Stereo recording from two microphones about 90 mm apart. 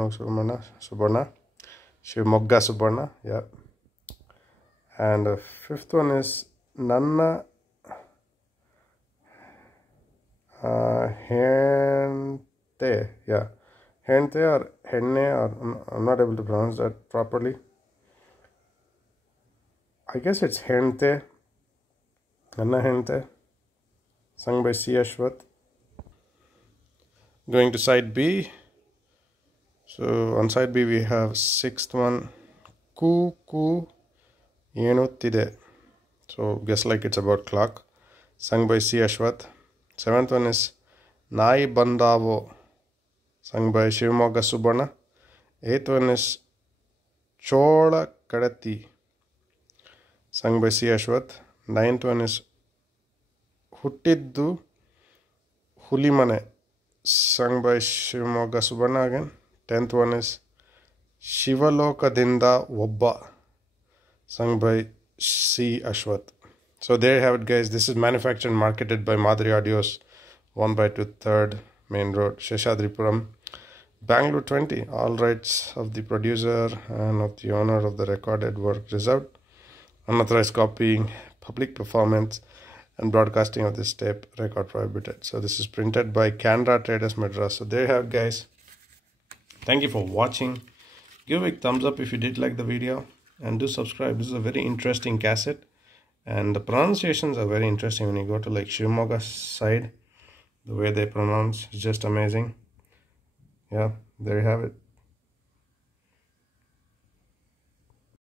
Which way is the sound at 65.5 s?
25° right (ahead or behind).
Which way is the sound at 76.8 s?
20° right (ahead or behind).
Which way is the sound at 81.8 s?
20° right (ahead or behind).